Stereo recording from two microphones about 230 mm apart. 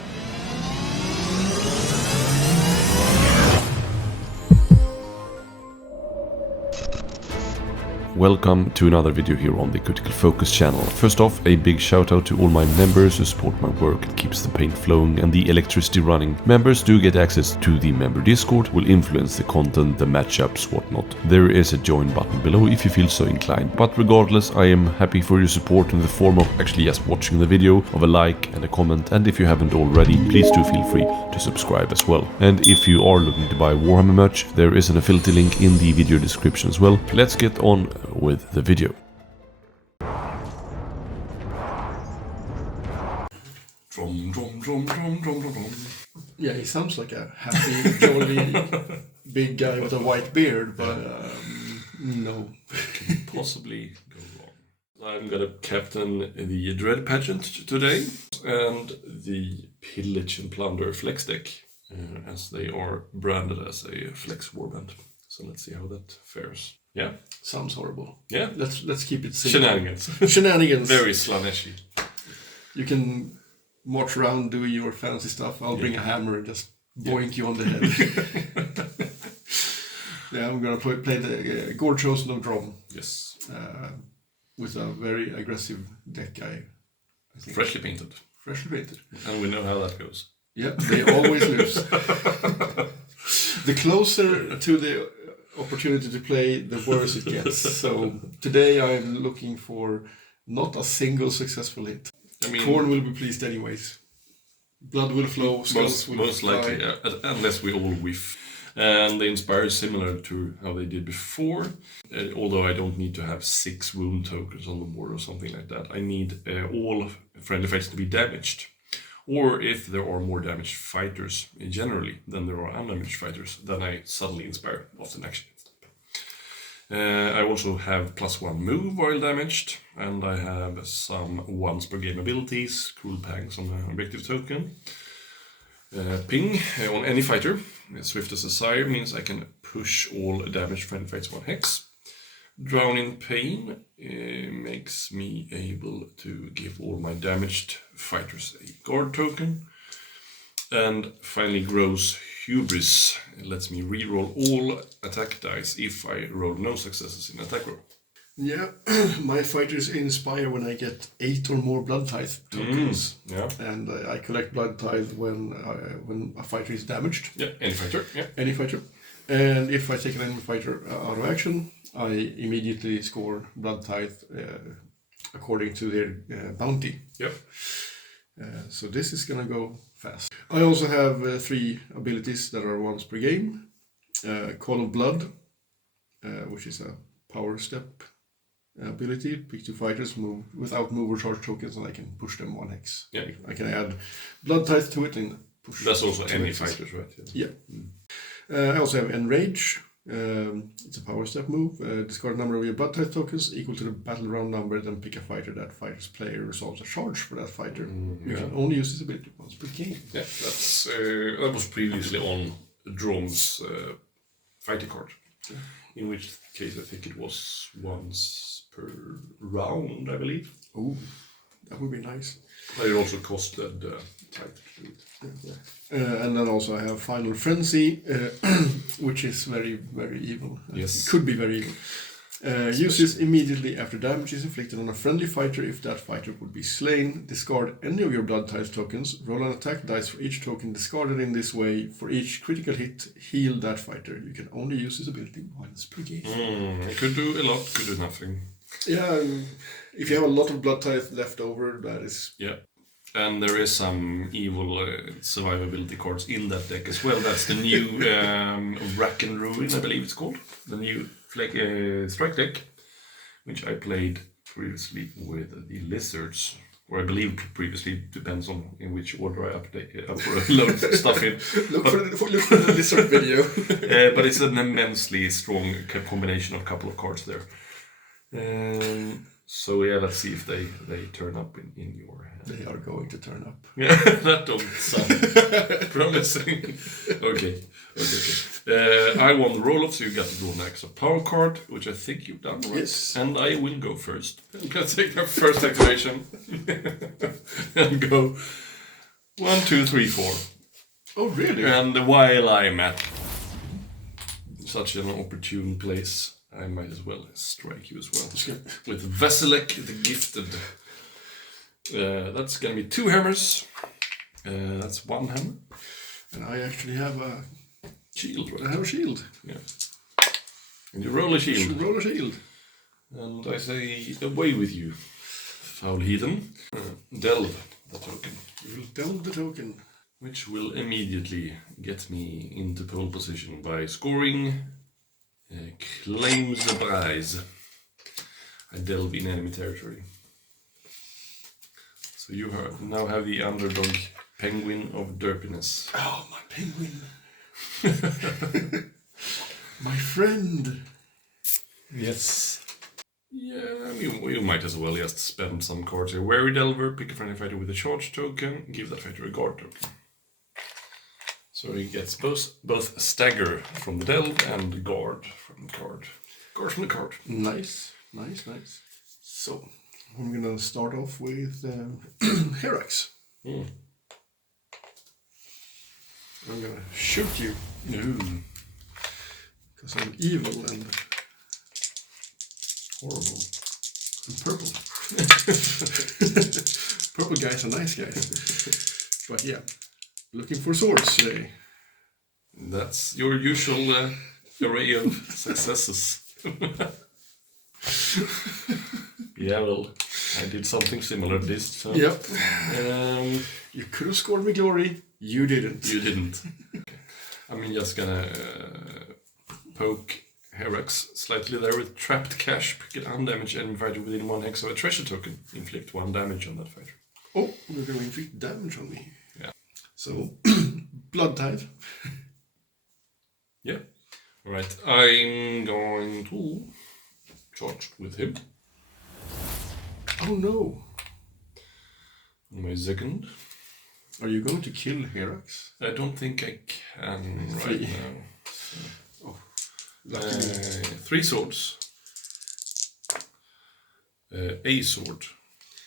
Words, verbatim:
Welcome to another video here on the Critical Focus channel. First off, a big shout out to all my members who support my work and keeps the paint flowing and the electricity running. Members do get access to the member Discord, will influence the content, the matchups, whatnot. There is a join button below if you feel so inclined. But regardless, I am happy for your support in the form of actually just watching the video, of a like and a comment, and if you haven't already, please do feel free to subscribe as well. And if you are looking to buy Warhammer merch, there is an affiliate link in the video description as well. Let's get on with the video. Drum, drum, drum, drum, drum, drum. Yeah, he sounds like a happy, jolly, big guy with a white beard, but um, no. Can possibly go wrong. I'm gonna captain the Dread Pageant today and the Pillage and Plunder Flex deck, uh, as they are branded as a Flex Warband. So let's see how that fares. Yeah. Sounds horrible. Yeah. Let's let's keep it simple. Shenanigans. Shenanigans. Very Slaaneshi. You can march around doing your fancy stuff. I'll yeah. bring a hammer and just boink yeah. you on the head. Yeah, I'm gonna play, play the uh, Gore Chosen of Drom. Yes. Uh, with a very aggressive deck guy. Freshly painted. Freshly painted. And we know how that goes. Yeah, they always lose. The closer to the opportunity to play, the worse it gets. So today I'm looking for not a single successful hit. I mean, Khorne will be pleased anyways. Blood will flow, skulls most, will most fly. Likely, yeah, unless we all whiff. And they inspire similar to how they did before. Uh, although I don't need to have six wound tokens on the board or something like that. I need uh, all friendly fights to be damaged. Or if there are more damaged fighters generally than there are undamaged fighters, then I suddenly inspire after an action step. Uh, I also have plus one move while damaged, and I have some once per game abilities, Cruel Pangs on the objective token. Uh, ping uh, on any fighter. Swift as a Sire means I can push all damaged friendly fights one hex. Drown in Pain uh, makes me able to give all my damaged fighters a guard token. And finally, Gross Hubris lets me reroll all attack dice if I roll no successes in attack roll. Yeah, my fighters inspire when I get eight or more Blood Tithe tokens. Mm, yeah. And uh, I collect Blood Tithe when, uh, when a fighter is damaged. Yeah, any fighter. Yeah. Any fighter. And if I take an enemy fighter uh, out of action, I immediately score Blood Tithe uh, according to their uh, bounty. Yep. Uh, so this is gonna go fast. I also have uh, three abilities that are once per game. Uh, Call of Blood, uh, which is a power step ability. Pick two fighters, move without move or charge tokens, and I can push them one hex. Yeah. I can add Blood Tithe to it and push. That's also any hexes. Fighters, right? Yeah. yeah. Mm. Uh, I also have Enrage. Um, it's a power step move. Uh, discard a number of your Blood Tithe tokens equal to the battle round number, then pick a fighter. That fighter's player resolves a charge for that fighter. Mm, you yeah. can only use this ability once per game. Yeah, that's uh, that was previously on Drom's uh, fighting card. Yeah. In which case I think it was once per round, I believe. Oh, that would be nice. But it also costed uh, Tithe Uh, and then also I have Final Frenzy, uh, which is very, very evil. Yes. It could be very evil. Uh, use this immediately after damage is inflicted on a friendly fighter if that fighter would be slain. Discard any of your blood types tokens. Roll an attack dice for each token discarded in this way. For each critical hit, heal that fighter. You can only use this ability once per game. Mm, could do a lot, could do nothing. Yeah, if you have a lot of blood types left over, that is... Yeah. And there is some evil uh, survivability cards in that deck as well. That's the new um, Rack and Ruin, I believe it's called. The new flag, uh, strike deck, which I played previously with the Lizards. Or I believe previously, depends on in which order I update, uh, upload stuff in. Look, but, for the, look for the Lizard video. uh, but it's an immensely strong combination of a couple of cards there. Um, So yeah, let's see if they, they turn up in, in your hand. They are going to turn up. Yeah, that don't sound promising. Okay, okay, okay. Uh, I won the roll-off, so you got to draw an extra power card, which I think you've done, right? Yes. And I will go first. I'm going to take my first activation. And go one, two, three, four. Oh, really? And while I'm at such an opportune place, I might as well strike you as well. With Veselek the Gifted. Uh, that's going to be two hammers. Uh, that's one hammer. And I actually have a shield. Right? I have a shield. Yeah. And you roll a shield. You roll a shield. And I say, away with you, foul heathen. Uh, delve the token. You will delve the token. Which will immediately get me into pole position by scoring... Uh, claims the prize. I delve in enemy territory. So you have, now have the underdog penguin of derpiness. Oh, my penguin. My friend. Yes. Yeah, I mean, you might as well just spend some cards here. Weary Delver, pick a friendly fighter with a charge token, give that fighter a guard token. So he gets both both stagger from the delve and guard from the card. Guard from the card. Nice, nice, nice. So I'm gonna start off with uh, Herax. Mm. I'm gonna shoot you. No. Because I'm evil and horrible. And purple. Purple guys are nice guys. But yeah. Looking for swords today. That's your usual uh, array of successes. Yeah, well, I did something similar to this. So. Yep. Um, you could have scored me glory. You didn't. You didn't. I'm just gonna uh, poke Herax slightly there with trapped cash. Pick an undamaged enemy fighter within one hex of a treasure token. Inflict one damage on that fighter. Oh, you're gonna inflict damage on me. Yeah. So, blood type. Yeah. Alright, I'm going to charge with him. Oh no. My second. Are you going to kill Herax? I don't think I can right three. now. So. Oh, uh, three swords. Uh, a sword.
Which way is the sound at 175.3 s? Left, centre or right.
Right.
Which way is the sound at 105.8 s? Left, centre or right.
Left.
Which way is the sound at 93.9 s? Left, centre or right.
Right.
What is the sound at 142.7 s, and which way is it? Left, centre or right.
Speech, left.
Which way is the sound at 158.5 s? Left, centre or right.
Right.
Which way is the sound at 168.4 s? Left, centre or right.
Right.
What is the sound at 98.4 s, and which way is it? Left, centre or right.
Speech, right.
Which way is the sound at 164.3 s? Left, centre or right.
Right.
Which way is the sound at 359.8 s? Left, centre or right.
Left.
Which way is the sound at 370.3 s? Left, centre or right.
Right.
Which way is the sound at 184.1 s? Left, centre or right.
Right.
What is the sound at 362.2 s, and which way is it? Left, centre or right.
Speech, left.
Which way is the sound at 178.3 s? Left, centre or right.
Right.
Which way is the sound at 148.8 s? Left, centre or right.
Left.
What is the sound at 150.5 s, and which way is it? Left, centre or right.
Speech, left.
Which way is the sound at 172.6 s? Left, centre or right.
Right.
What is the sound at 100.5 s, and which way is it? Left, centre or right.
Speech, right.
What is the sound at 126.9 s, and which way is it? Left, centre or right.
Speech, left.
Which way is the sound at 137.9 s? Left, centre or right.
Left.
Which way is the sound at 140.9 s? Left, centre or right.
Left.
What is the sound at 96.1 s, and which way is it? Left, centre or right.
Speech, right.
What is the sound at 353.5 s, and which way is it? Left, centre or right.
Speech, left.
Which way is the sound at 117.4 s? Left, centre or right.
Left.